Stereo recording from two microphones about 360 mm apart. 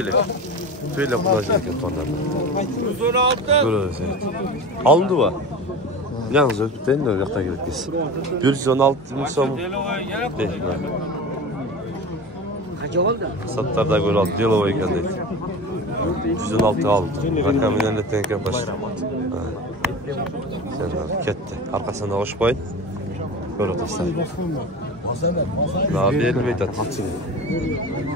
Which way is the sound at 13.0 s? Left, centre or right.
Right.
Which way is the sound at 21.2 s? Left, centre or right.
Centre.